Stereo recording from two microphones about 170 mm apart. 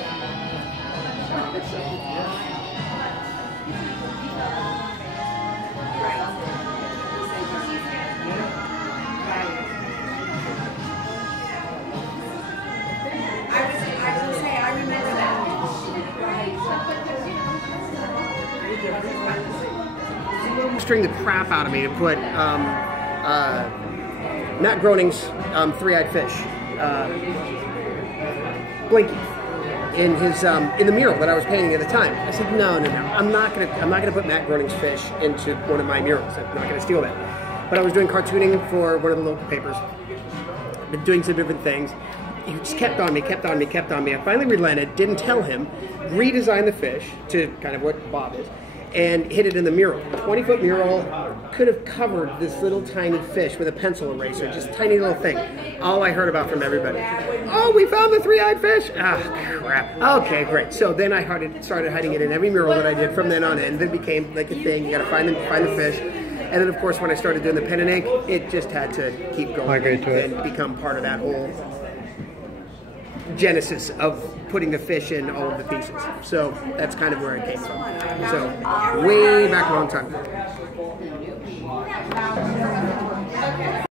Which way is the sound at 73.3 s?
55° left (ahead or behind).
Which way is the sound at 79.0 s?
25° right (ahead or behind).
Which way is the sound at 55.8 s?
10° right (ahead or behind).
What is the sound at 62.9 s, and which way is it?
A man's voice, 20° right (ahead or behind).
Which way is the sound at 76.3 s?
20° right (ahead or behind).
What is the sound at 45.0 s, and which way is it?
A man's voice, 30° right (ahead or behind).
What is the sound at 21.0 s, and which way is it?
Speech, 10° right (ahead or behind).